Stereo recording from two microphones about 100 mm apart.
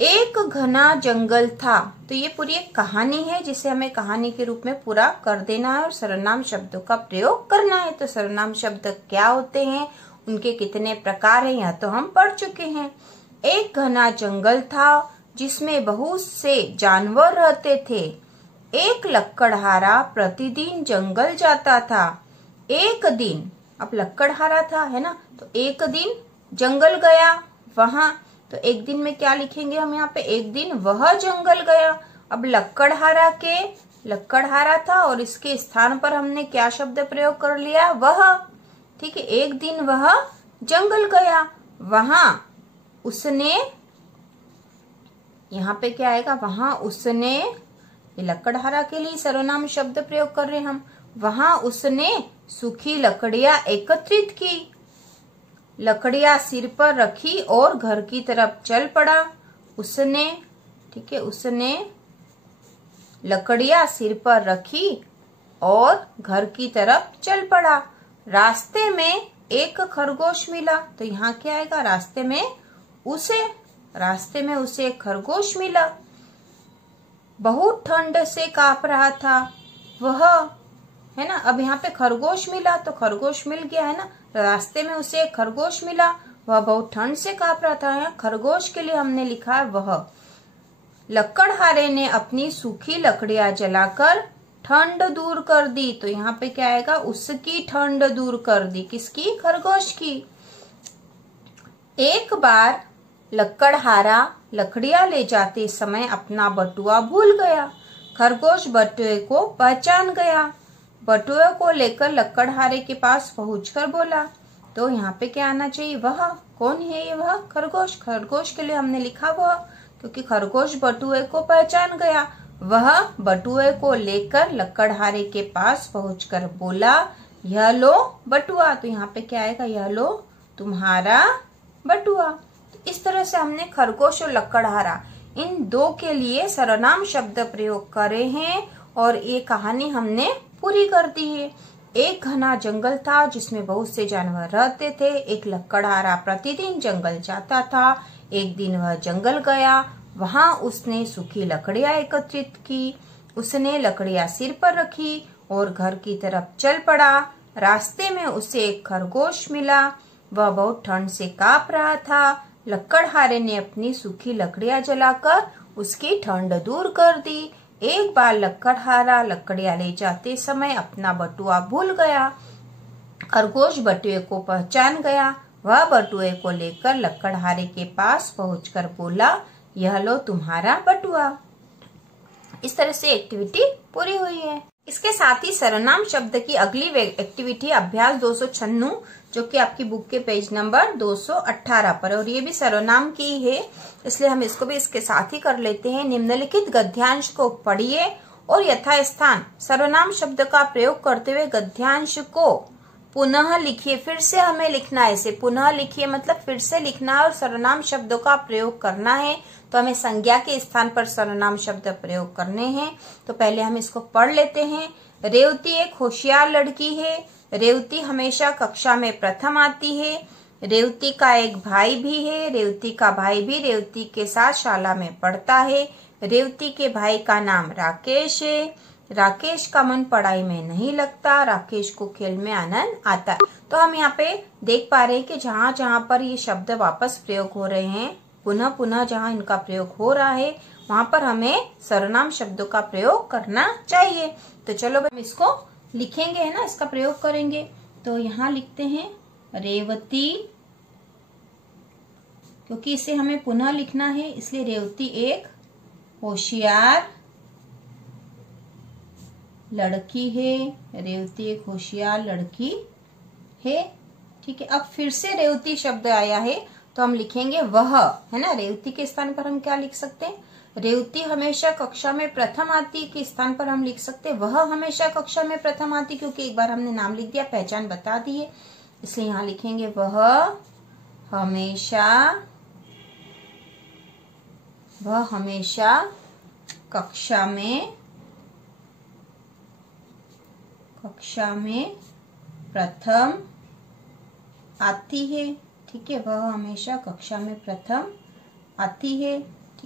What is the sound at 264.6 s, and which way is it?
A woman's voice, 75° right (ahead or behind).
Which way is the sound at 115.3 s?
40° right (ahead or behind).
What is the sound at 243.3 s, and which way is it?
Speech, 20° right (ahead or behind).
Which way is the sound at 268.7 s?
45° right (ahead or behind).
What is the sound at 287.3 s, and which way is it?
A woman's voice, 60° right (ahead or behind).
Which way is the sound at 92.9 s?
35° right (ahead or behind).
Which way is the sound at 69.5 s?
30° right (ahead or behind).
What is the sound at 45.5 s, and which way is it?
A woman's voice, 40° right (ahead or behind).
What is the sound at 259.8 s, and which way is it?
Speech, 60° right (ahead or behind).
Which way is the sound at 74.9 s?
25° right (ahead or behind).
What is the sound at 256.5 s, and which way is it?
A woman's voice, 70° right (ahead or behind).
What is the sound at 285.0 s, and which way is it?
A woman's voice, 55° right (ahead or behind).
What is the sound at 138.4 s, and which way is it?
A woman's voice, 20° right (ahead or behind).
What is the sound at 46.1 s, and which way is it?
A woman's voice, 35° right (ahead or behind).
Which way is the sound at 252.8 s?
70° right (ahead or behind).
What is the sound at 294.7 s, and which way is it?
A woman's voice, 65° right (ahead or behind).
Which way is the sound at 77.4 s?
30° right (ahead or behind).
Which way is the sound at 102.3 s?
45° right (ahead or behind).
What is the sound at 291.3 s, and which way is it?
A woman's voice, 70° right (ahead or behind).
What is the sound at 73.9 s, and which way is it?
A woman's voice, 35° right (ahead or behind).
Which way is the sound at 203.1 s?
5° right (ahead or behind).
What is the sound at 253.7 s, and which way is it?
Speech, 65° right (ahead or behind).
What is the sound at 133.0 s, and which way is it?
A woman's voice, 40° right (ahead or behind).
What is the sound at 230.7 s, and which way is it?
Speech, 35° right (ahead or behind).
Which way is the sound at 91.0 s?
35° right (ahead or behind).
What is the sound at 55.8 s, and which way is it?
A woman's voice, 30° right (ahead or behind).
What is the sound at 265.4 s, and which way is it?
A woman's voice, 55° right (ahead or behind).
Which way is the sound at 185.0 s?
25° right (ahead or behind).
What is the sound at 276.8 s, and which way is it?
A woman's voice, 45° right (ahead or behind).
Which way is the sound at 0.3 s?
35° right (ahead or behind).